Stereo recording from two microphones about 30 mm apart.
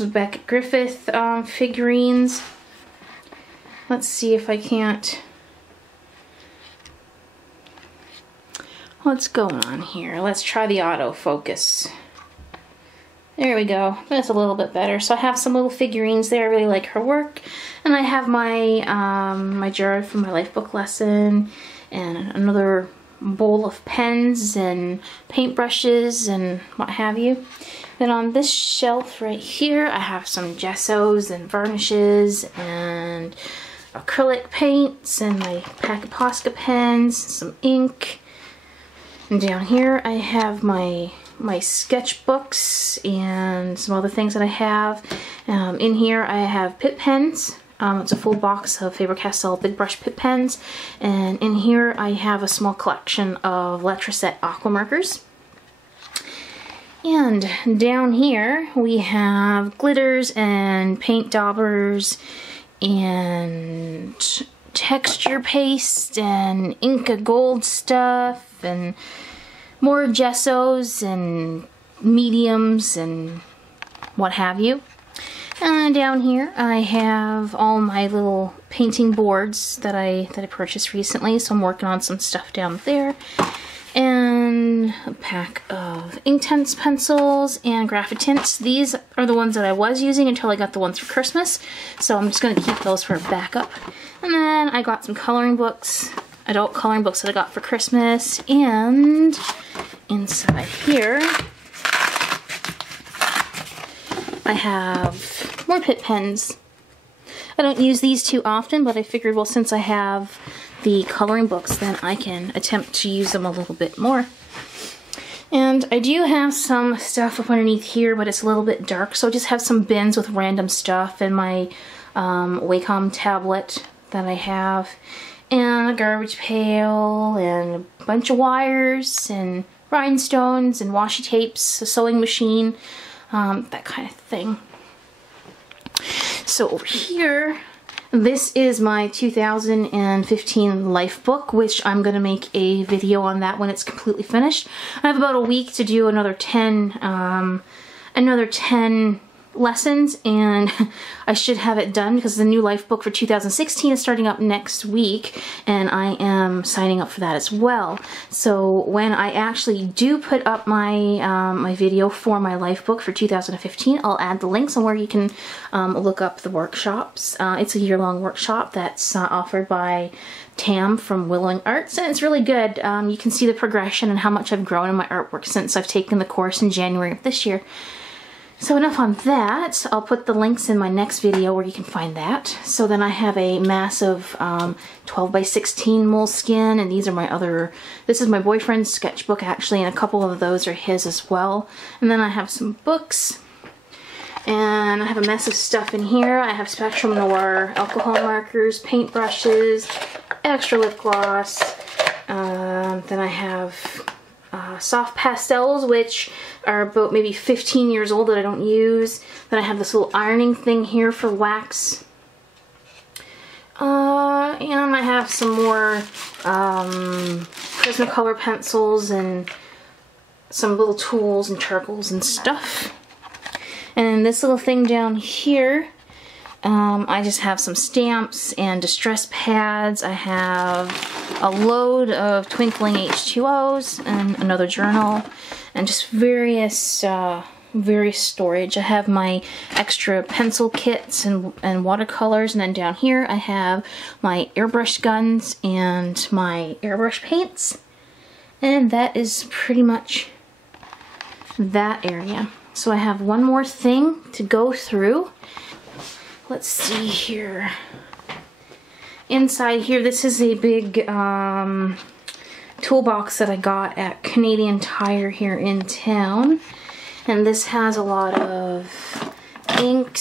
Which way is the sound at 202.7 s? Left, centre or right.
Centre.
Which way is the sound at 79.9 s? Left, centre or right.
Right.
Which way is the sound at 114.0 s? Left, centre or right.
Centre.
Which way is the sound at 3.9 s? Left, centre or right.
Centre.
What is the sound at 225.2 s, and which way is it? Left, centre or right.
A woman's voice, centre.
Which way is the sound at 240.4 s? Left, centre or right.
Centre.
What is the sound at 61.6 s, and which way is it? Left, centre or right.
Speech, right.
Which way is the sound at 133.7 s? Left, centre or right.
Centre.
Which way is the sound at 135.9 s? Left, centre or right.
Centre.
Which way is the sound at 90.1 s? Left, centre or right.
Right.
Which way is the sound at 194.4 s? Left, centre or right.
Centre.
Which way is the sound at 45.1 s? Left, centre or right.
Right.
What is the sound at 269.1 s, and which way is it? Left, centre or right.
Speech, centre.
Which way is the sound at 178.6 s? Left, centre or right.
Right.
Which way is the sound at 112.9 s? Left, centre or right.
Right.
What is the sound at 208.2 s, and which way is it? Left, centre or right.
Speech, right.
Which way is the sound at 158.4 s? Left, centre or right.
Right.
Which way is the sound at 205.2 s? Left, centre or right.
Right.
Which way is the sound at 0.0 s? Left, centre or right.
Centre.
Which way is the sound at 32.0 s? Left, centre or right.
Right.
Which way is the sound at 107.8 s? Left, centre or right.
Right.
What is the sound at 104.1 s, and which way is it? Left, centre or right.
Speech, centre.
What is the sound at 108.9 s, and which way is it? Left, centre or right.
Speech, centre.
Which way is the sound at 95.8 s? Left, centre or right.
Centre.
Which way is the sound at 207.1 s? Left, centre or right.
Centre.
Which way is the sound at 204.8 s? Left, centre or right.
Centre.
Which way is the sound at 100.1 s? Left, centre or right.
Right.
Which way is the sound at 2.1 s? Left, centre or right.
Centre.